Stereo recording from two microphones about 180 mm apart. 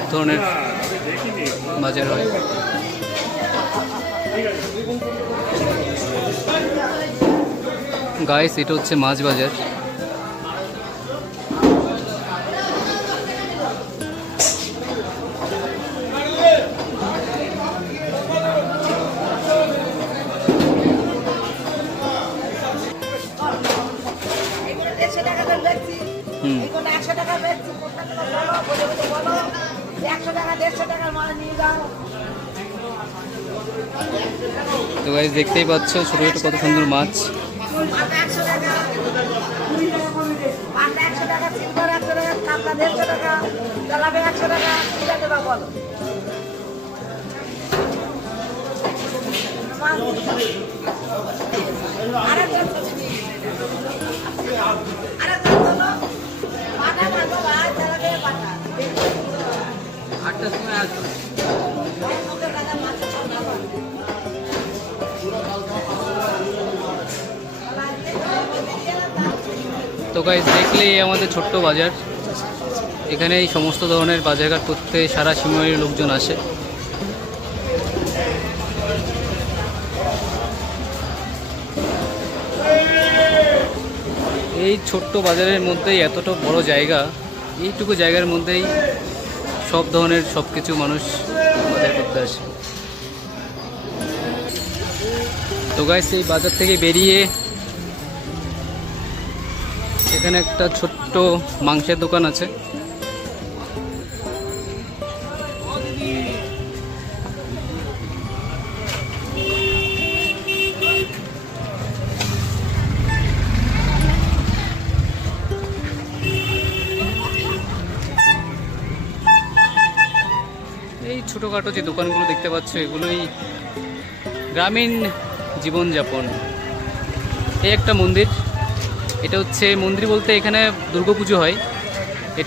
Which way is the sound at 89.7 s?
5° right (ahead or behind).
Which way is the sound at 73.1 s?
5° right (ahead or behind).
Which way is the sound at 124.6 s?
Centre (ahead or behind).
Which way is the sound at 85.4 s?
Centre (ahead or behind).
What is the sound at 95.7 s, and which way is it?
Speech, 10° right (ahead or behind).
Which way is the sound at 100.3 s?
20° right (ahead or behind).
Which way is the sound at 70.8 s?
5° right (ahead or behind).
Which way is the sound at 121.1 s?
Centre (ahead or behind).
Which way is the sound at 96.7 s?
10° right (ahead or behind).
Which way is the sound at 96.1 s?
20° right (ahead or behind).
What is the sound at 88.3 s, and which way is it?
Speech, 5° right (ahead or behind).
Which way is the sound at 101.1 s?
10° right (ahead or behind).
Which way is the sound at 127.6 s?
5° right (ahead or behind).